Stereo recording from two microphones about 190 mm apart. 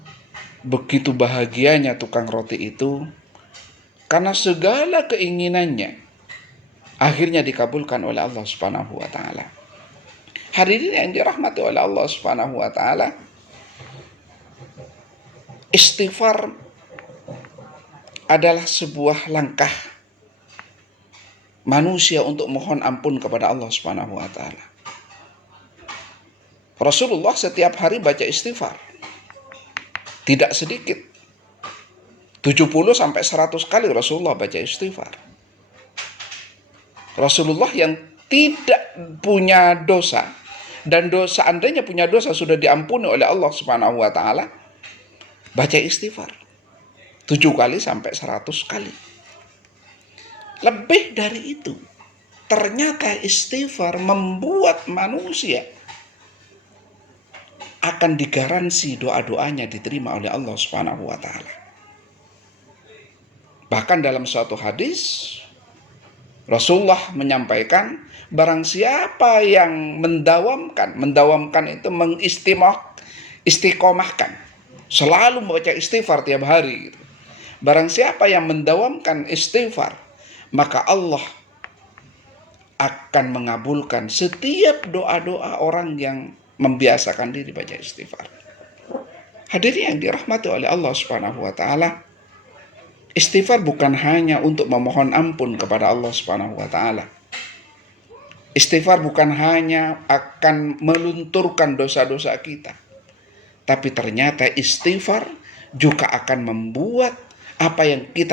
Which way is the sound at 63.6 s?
35° left (ahead or behind).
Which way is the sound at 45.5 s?
30° left (ahead or behind).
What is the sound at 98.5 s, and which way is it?
Speech, 35° left (ahead or behind).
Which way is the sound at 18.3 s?
30° left (ahead or behind).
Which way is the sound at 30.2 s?
30° left (ahead or behind).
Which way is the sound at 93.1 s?
35° left (ahead or behind).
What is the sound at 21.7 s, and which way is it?
Speech, 35° left (ahead or behind).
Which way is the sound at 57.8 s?
35° left (ahead or behind).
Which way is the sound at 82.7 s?
35° left (ahead or behind).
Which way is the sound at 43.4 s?
30° left (ahead or behind).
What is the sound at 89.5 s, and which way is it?
Speech, 40° left (ahead or behind).